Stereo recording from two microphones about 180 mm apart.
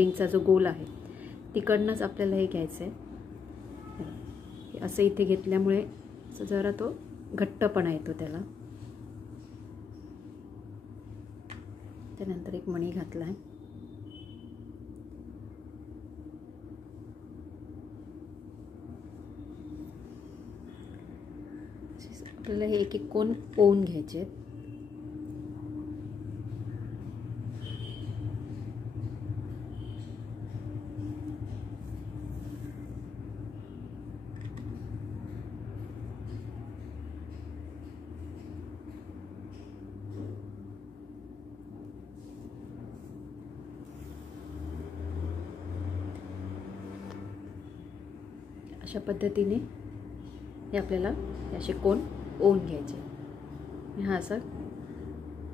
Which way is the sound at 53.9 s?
5° right (ahead or behind).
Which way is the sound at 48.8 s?
10° right (ahead or behind).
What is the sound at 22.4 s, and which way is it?
A woman's voice, 25° right (ahead or behind).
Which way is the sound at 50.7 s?
5° right (ahead or behind).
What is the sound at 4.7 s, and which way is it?
A woman's voice, 15° right (ahead or behind).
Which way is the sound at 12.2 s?
15° right (ahead or behind).